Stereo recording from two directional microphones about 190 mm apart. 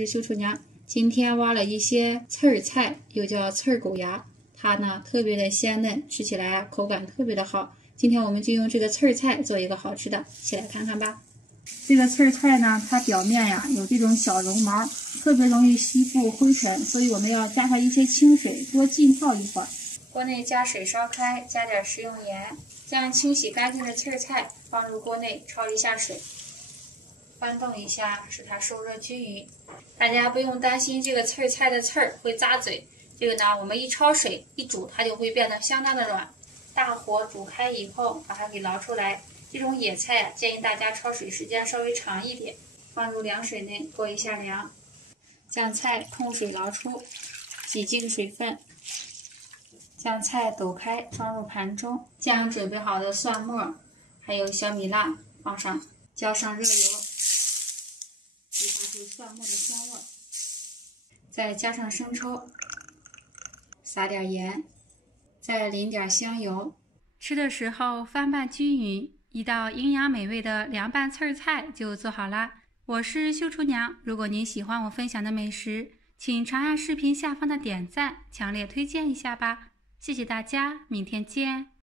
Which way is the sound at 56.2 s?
40° right (ahead or behind).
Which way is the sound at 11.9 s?
15° left (ahead or behind).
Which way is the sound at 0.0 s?
40° right (ahead or behind).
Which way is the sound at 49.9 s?
35° right (ahead or behind).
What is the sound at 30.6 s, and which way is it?
A woman's voice, 50° right (ahead or behind).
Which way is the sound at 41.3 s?
50° right (ahead or behind).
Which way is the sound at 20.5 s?
50° right (ahead or behind).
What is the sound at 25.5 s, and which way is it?
A woman's voice, 55° right (ahead or behind).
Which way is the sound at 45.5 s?
40° right (ahead or behind).